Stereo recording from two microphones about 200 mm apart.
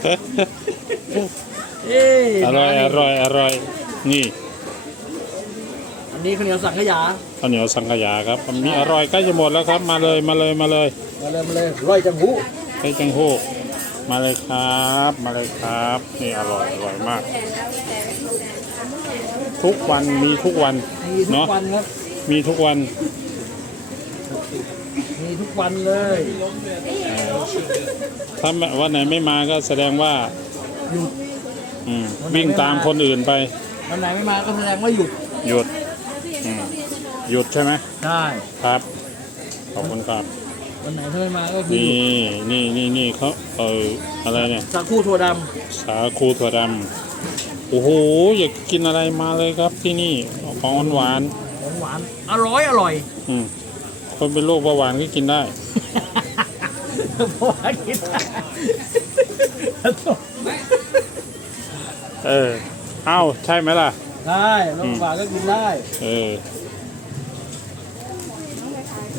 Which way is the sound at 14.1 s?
25° left (ahead or behind).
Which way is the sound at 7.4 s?
30° left (ahead or behind).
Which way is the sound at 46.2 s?
30° left (ahead or behind).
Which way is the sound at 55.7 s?
30° right (ahead or behind).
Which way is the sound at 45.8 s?
30° left (ahead or behind).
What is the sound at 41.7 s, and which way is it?
Speech, 25° left (ahead or behind).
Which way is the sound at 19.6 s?
15° left (ahead or behind).